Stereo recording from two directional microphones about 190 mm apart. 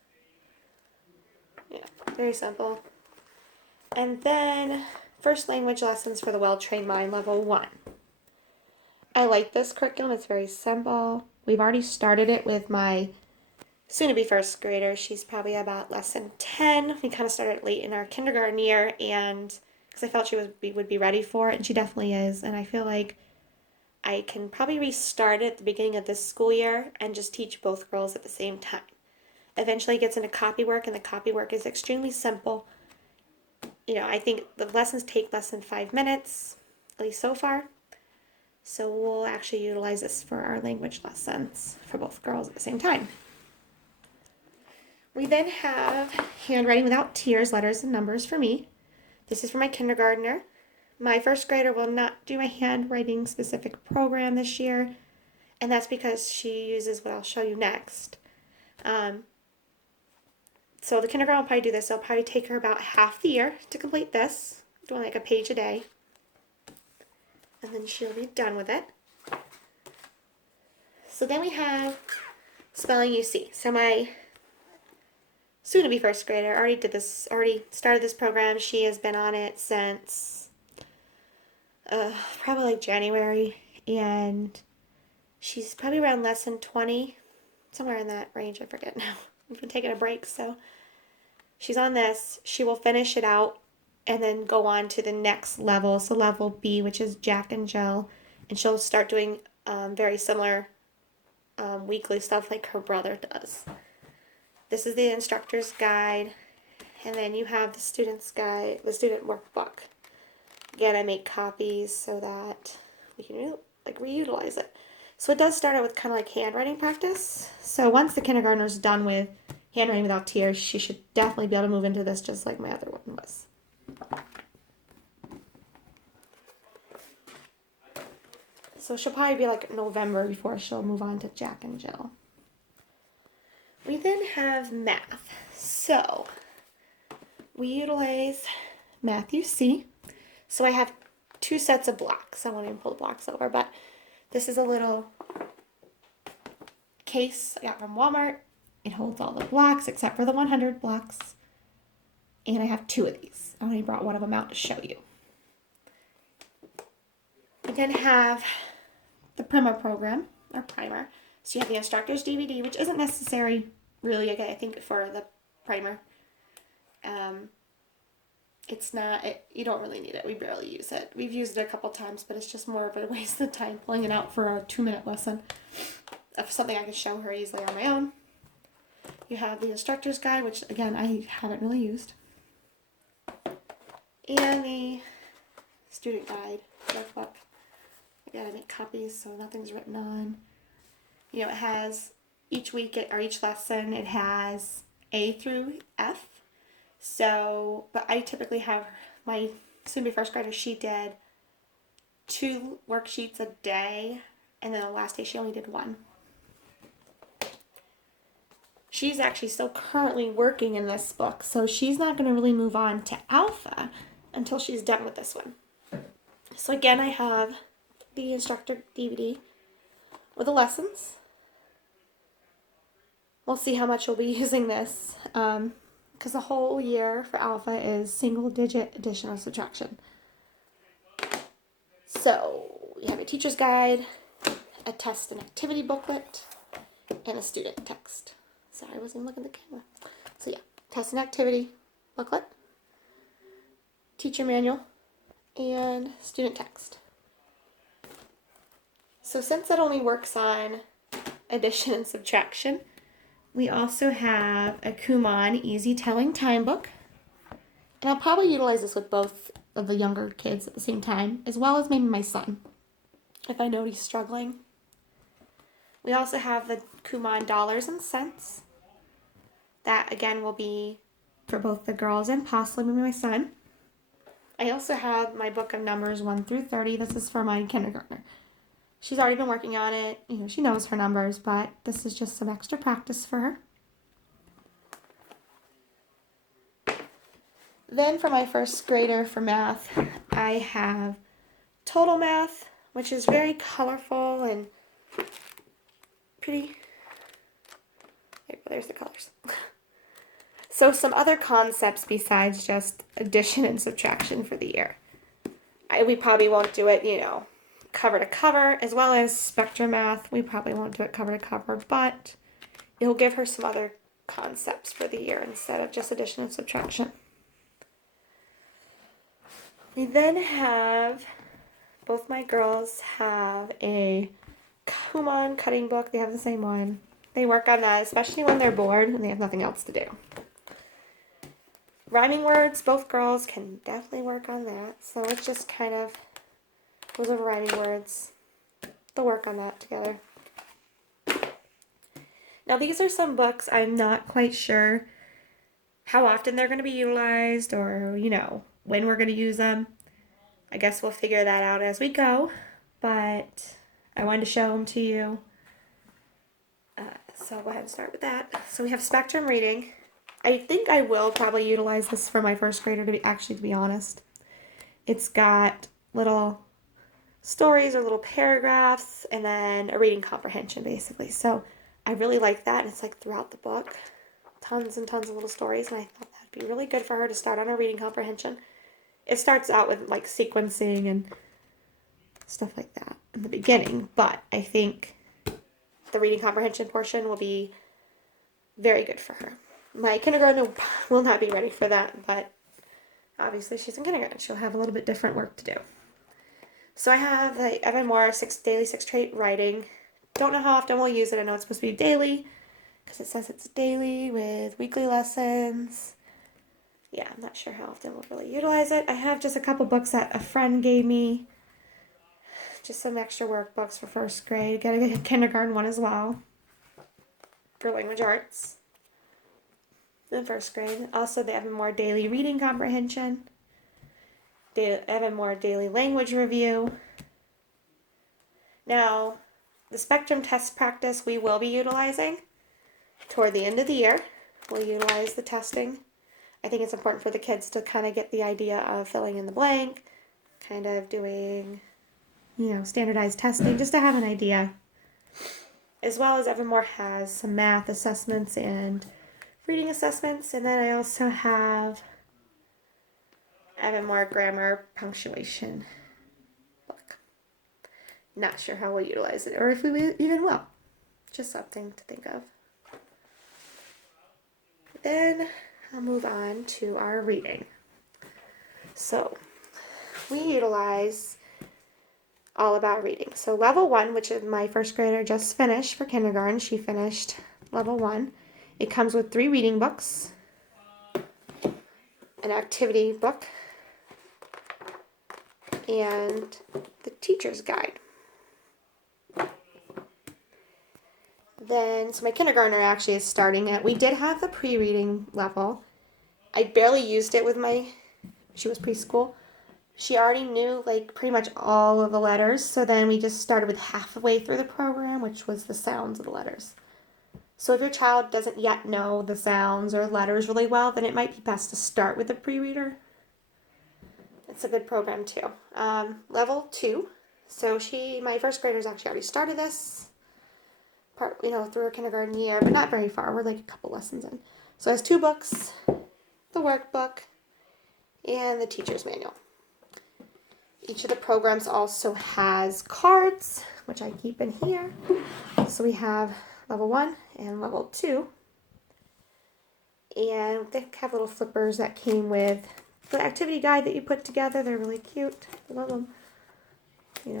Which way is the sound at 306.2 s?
25° right (ahead or behind).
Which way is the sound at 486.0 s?
20° right (ahead or behind).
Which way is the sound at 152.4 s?
35° right (ahead or behind).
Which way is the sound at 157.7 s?
45° right (ahead or behind).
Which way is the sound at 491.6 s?
25° right (ahead or behind).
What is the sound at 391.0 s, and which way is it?
A woman's voice, 35° right (ahead or behind).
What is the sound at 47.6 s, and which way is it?
A woman's voice, 35° right (ahead or behind).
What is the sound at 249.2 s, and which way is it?
Speech, 35° right (ahead or behind).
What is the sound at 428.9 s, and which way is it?
Speech, 35° right (ahead or behind).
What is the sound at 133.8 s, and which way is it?
Speech, 40° right (ahead or behind).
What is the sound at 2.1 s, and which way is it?
Speech, 40° right (ahead or behind).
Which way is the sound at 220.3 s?
25° right (ahead or behind).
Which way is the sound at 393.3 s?
45° right (ahead or behind).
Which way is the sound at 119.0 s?
35° right (ahead or behind).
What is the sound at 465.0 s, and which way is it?
Speech, 45° right (ahead or behind).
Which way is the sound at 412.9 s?
35° right (ahead or behind).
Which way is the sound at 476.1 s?
20° right (ahead or behind).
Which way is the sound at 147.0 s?
40° right (ahead or behind).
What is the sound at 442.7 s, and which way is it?
Speech, 35° right (ahead or behind).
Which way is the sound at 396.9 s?
40° right (ahead or behind).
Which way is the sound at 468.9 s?
35° right (ahead or behind).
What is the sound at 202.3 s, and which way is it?
Speech, 35° right (ahead or behind).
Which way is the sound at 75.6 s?
40° right (ahead or behind).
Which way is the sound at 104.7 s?
40° right (ahead or behind).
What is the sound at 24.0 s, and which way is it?
A woman's voice, 35° right (ahead or behind).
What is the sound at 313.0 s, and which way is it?
Speech, 25° right (ahead or behind).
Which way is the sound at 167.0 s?
40° right (ahead or behind).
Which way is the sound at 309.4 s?
25° right (ahead or behind).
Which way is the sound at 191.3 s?
40° right (ahead or behind).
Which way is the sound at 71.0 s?
40° right (ahead or behind).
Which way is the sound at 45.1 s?
45° right (ahead or behind).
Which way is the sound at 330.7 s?
25° right (ahead or behind).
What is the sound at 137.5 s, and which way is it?
Speech, 35° right (ahead or behind).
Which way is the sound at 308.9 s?
30° right (ahead or behind).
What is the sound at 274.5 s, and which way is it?
Speech, 30° right (ahead or behind).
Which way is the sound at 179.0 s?
40° right (ahead or behind).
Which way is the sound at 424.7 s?
35° right (ahead or behind).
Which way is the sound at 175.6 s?
40° right (ahead or behind).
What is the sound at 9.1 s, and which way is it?
Speech, 30° right (ahead or behind).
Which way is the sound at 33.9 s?
40° right (ahead or behind).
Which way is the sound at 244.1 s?
25° right (ahead or behind).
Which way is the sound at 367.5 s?
35° right (ahead or behind).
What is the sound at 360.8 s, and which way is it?
Speech, 35° right (ahead or behind).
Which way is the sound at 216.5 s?
35° right (ahead or behind).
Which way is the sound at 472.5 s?
20° right (ahead or behind).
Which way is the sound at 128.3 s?
30° right (ahead or behind).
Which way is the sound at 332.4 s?
35° right (ahead or behind).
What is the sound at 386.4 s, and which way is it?
A woman's voice, 35° right (ahead or behind).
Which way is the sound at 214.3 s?
30° right (ahead or behind).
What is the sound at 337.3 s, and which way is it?
Speech, 30° right (ahead or behind).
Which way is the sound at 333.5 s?
30° right (ahead or behind).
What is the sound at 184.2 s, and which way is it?
Speech, 40° right (ahead or behind).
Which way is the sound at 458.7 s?
40° right (ahead or behind).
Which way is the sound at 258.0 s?
25° right (ahead or behind).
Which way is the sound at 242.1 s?
20° right (ahead or behind).